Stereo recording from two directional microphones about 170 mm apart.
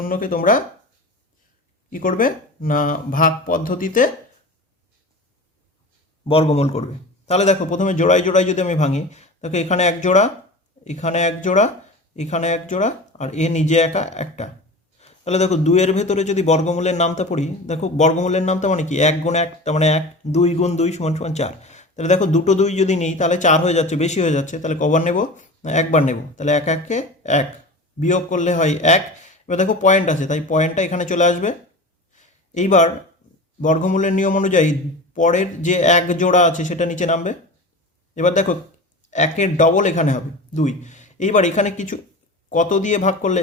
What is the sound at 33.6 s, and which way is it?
Speech, 50° left (ahead or behind).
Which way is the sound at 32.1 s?
45° left (ahead or behind).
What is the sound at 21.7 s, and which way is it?
Speech, 45° left (ahead or behind).